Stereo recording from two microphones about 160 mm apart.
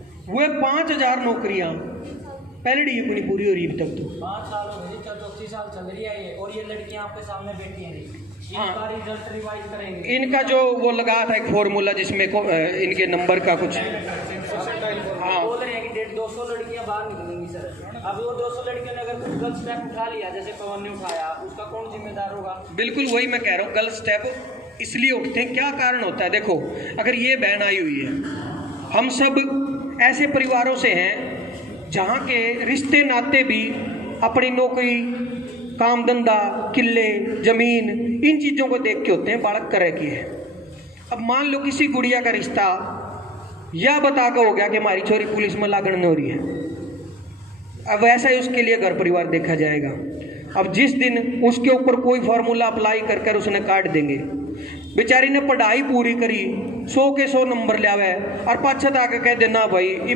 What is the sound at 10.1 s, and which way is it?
A man's voice, 65° right (ahead or behind).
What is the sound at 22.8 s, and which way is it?
A man's voice, 80° right.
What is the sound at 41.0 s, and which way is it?
A man's voice, 75° right (ahead or behind).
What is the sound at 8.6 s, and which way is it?
A man's voice, 55° right (ahead or behind).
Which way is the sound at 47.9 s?
75° right (ahead or behind).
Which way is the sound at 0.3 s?
60° right (ahead or behind).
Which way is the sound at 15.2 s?
70° right (ahead or behind).